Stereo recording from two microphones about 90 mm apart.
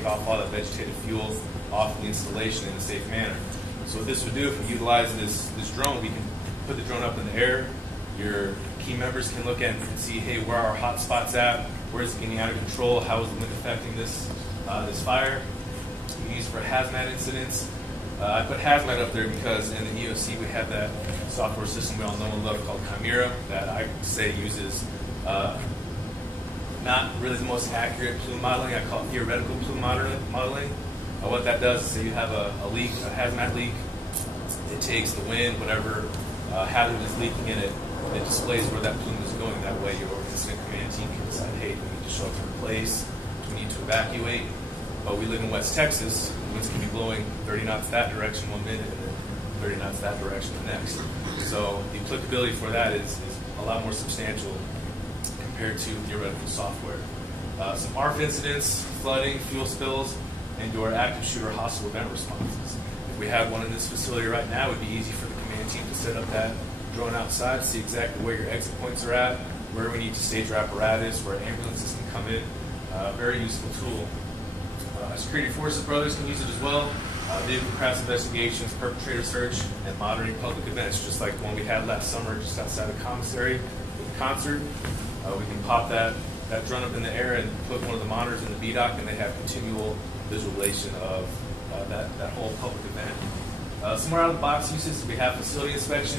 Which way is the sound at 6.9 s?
15° right (ahead or behind).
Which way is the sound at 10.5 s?
10° right (ahead or behind).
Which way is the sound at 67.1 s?
20° right (ahead or behind).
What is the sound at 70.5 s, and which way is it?
Speech, 10° right (ahead or behind).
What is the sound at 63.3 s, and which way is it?
Speech, 15° right (ahead or behind).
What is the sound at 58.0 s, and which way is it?
Speech, 15° right (ahead or behind).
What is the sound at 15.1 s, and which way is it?
Speech, 15° right (ahead or behind).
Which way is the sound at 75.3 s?
15° right (ahead or behind).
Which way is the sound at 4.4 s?
15° right (ahead or behind).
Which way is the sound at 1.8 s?
15° right (ahead or behind).